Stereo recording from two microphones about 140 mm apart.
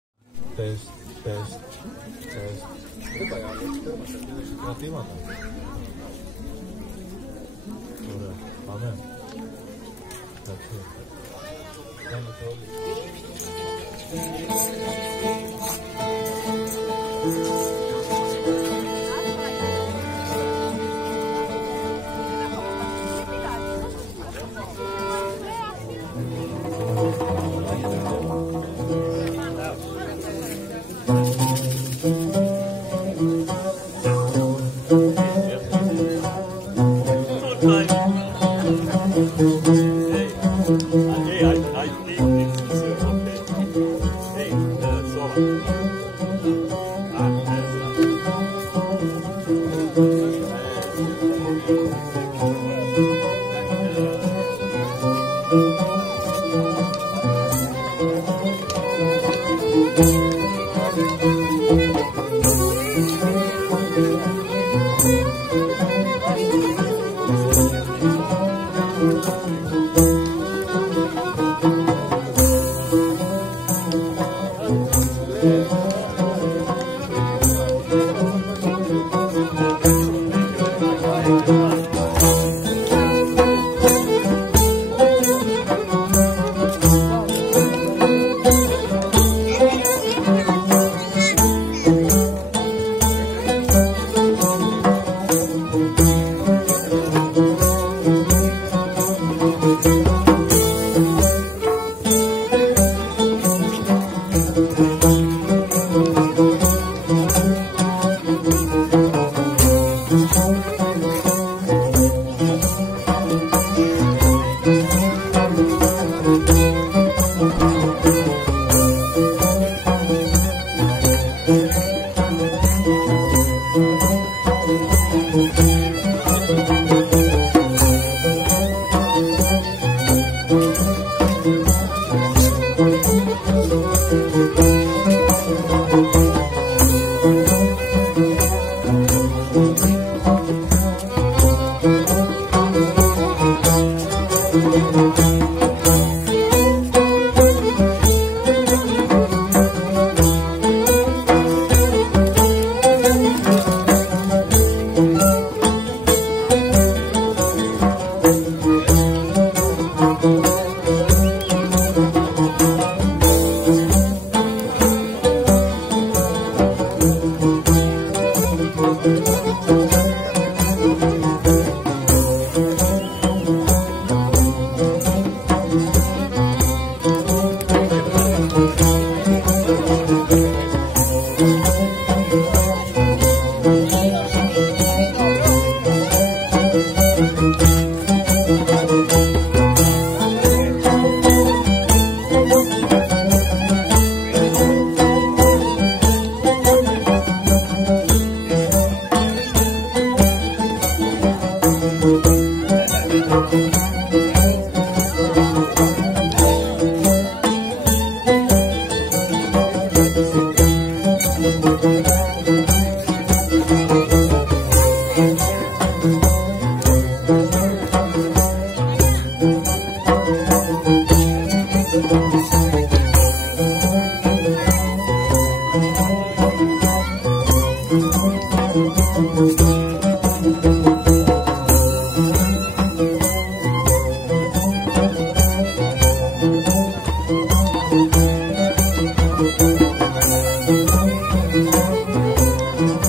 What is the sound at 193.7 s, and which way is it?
Music, 30° right (ahead or behind).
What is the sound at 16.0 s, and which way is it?
Music, 30° right (ahead or behind).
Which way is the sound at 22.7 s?
30° right (ahead or behind).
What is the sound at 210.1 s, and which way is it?
Music, 30° right (ahead or behind).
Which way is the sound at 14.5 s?
35° right (ahead or behind).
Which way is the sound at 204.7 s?
35° right (ahead or behind).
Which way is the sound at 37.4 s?
20° right (ahead or behind).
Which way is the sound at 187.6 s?
35° right (ahead or behind).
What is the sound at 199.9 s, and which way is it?
Music, 30° right (ahead or behind).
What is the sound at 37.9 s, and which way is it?
Music, 35° right (ahead or behind).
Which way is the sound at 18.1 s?
25° right (ahead or behind).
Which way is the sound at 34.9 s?
30° right (ahead or behind).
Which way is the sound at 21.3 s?
30° right (ahead or behind).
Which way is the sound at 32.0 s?
35° right (ahead or behind).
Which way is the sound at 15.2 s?
20° right (ahead or behind).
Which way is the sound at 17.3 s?
30° right (ahead or behind).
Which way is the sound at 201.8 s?
30° right (ahead or behind).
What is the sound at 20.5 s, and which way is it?
Music, 10° right (ahead or behind).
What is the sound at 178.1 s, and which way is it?
Music, 30° right (ahead or behind).